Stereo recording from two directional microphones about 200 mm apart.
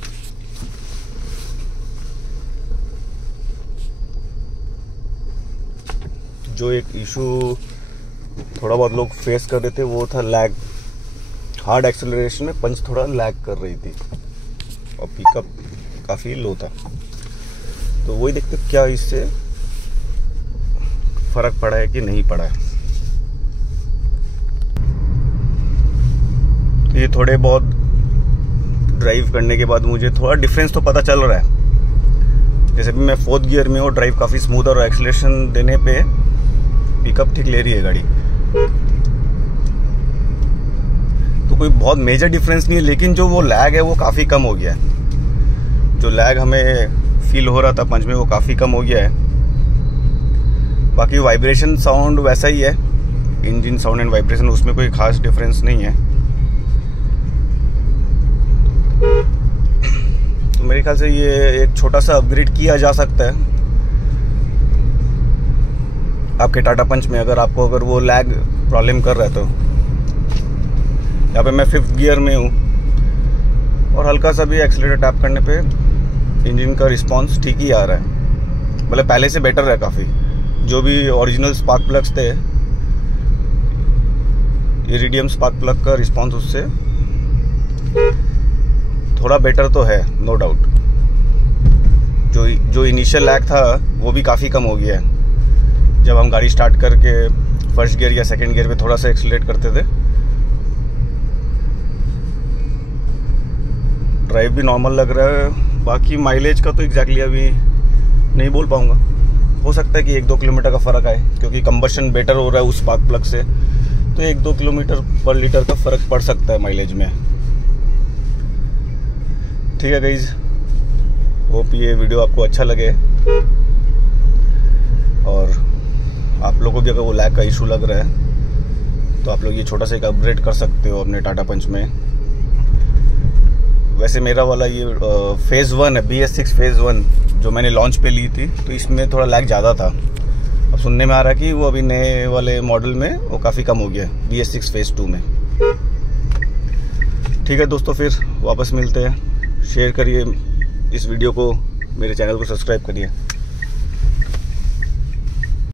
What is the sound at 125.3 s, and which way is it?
Speech, 15° left (ahead or behind).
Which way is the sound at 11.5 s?
10° left (ahead or behind).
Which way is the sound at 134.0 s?
20° left (ahead or behind).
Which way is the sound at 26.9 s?
5° left (ahead or behind).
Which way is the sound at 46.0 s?
20° left (ahead or behind).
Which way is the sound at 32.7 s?
15° left (ahead or behind).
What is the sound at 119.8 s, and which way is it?
Speech, 20° left (ahead or behind).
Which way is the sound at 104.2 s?
10° left (ahead or behind).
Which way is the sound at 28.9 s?
15° left (ahead or behind).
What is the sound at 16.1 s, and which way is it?
Speech, 30° left (ahead or behind).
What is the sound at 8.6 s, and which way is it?
Speech, 20° left (ahead or behind).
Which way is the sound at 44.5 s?
20° left (ahead or behind).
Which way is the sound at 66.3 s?
15° left (ahead or behind).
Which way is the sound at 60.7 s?
15° left (ahead or behind).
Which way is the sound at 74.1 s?
15° left (ahead or behind).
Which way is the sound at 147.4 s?
20° left (ahead or behind).